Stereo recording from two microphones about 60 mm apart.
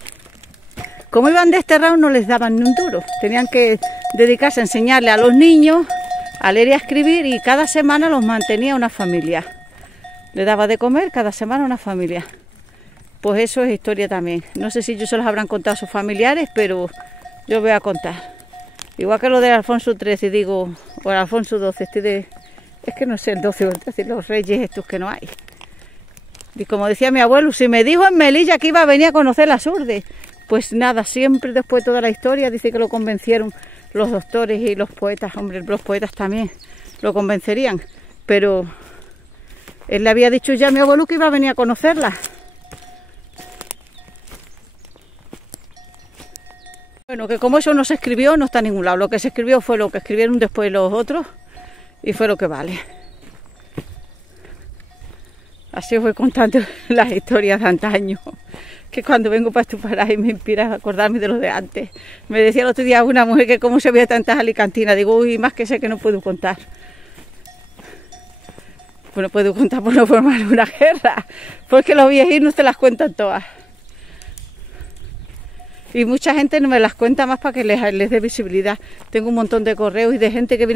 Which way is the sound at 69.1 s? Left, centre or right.
Centre.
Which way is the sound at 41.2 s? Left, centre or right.
Left.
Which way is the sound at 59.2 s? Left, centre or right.
Centre.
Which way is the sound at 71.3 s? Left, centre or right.
Centre.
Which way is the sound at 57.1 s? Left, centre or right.
Left.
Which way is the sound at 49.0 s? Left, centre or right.
Centre.